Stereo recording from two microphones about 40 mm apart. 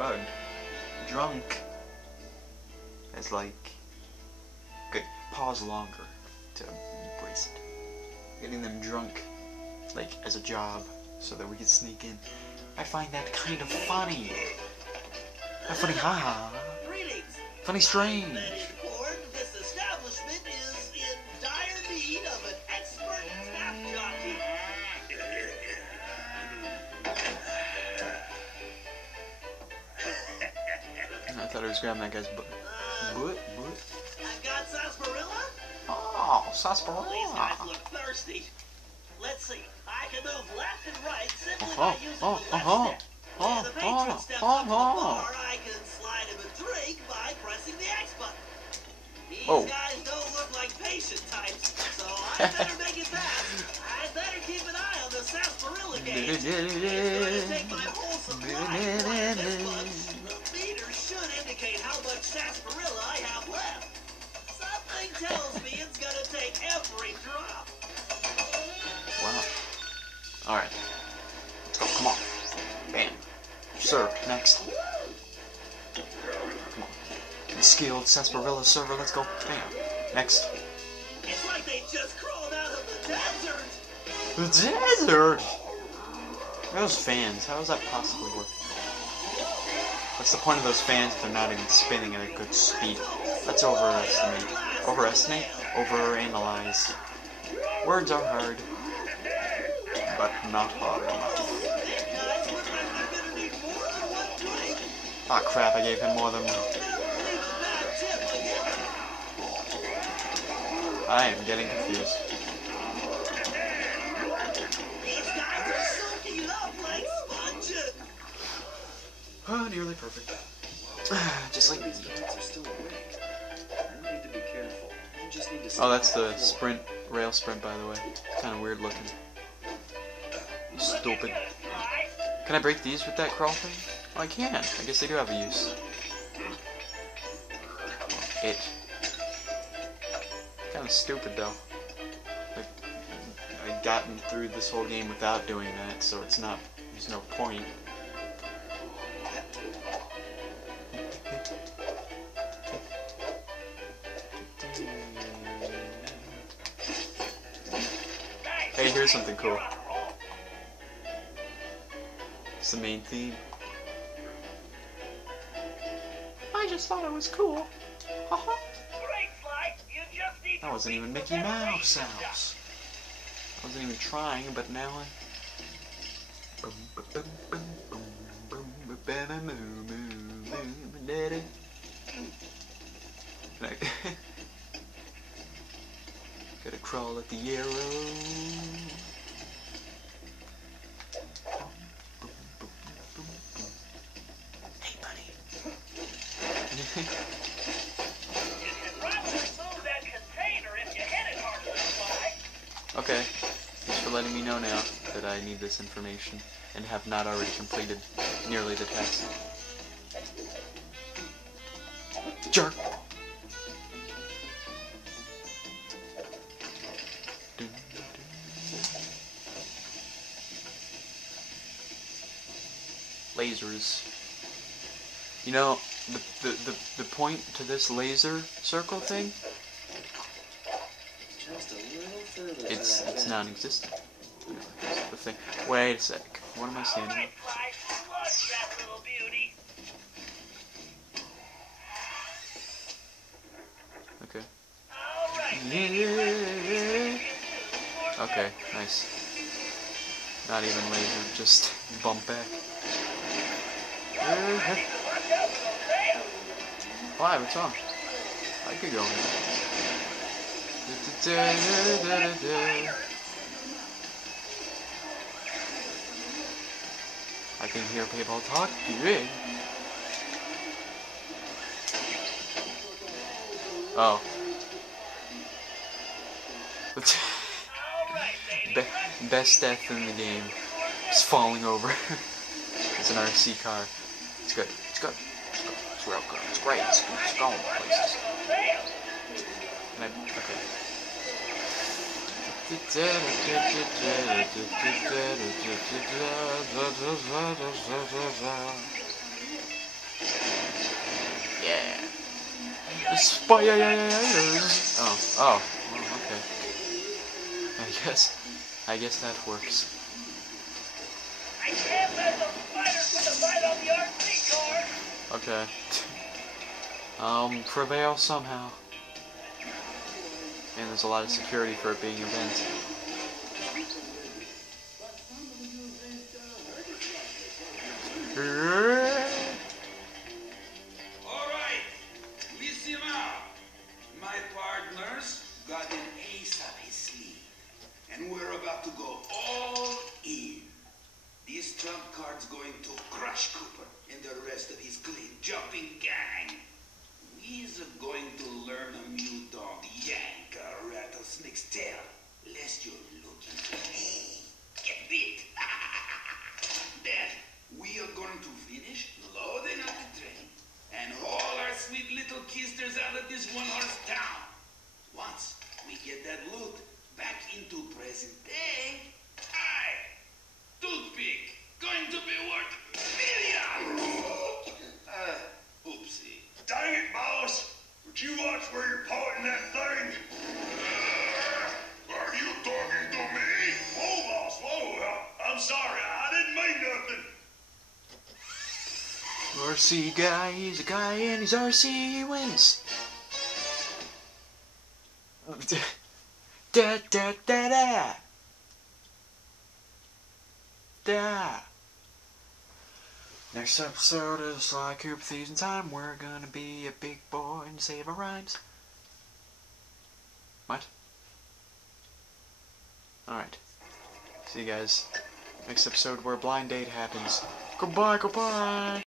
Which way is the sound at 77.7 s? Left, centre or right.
Left.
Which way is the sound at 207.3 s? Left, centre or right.
Centre.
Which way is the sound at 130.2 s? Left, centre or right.
Centre.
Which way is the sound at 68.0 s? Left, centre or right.
Left.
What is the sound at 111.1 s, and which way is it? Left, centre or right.
Speech, left.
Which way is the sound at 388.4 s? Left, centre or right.
Centre.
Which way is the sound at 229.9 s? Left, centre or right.
Centre.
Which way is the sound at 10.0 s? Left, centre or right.
Left.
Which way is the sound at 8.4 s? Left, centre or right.
Left.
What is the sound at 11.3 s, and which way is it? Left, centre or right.
Speech, centre.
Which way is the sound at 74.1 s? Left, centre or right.
Left.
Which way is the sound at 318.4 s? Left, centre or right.
Centre.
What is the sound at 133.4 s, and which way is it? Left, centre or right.
Speech, centre.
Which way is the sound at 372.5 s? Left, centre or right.
Centre.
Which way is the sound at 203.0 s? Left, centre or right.
Centre.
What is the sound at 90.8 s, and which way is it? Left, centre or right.
Speech, left.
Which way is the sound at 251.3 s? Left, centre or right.
Centre.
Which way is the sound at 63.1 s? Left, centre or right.
Centre.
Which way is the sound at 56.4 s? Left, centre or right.
Centre.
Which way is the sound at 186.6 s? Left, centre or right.
Centre.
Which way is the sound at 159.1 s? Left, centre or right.
Left.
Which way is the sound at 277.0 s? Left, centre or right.
Centre.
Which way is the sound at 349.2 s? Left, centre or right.
Centre.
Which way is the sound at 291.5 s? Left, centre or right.
Centre.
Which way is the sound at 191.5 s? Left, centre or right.
Centre.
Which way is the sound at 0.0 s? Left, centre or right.
Centre.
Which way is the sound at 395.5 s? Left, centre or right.
Centre.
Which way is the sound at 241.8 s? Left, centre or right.
Centre.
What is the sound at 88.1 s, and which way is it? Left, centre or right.
Music, left.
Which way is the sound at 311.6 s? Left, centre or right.
Centre.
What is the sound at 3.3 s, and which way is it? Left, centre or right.
Speech, left.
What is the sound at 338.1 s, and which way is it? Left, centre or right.
Music, centre.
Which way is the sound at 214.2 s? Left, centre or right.
Centre.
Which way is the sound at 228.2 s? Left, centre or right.
Centre.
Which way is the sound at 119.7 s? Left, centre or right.
Left.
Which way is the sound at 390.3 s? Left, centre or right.
Centre.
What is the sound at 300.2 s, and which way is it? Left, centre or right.
Music, centre.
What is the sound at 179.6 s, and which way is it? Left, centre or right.
Music, centre.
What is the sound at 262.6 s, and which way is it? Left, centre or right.
Speech, centre.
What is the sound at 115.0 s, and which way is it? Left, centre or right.
Music, centre.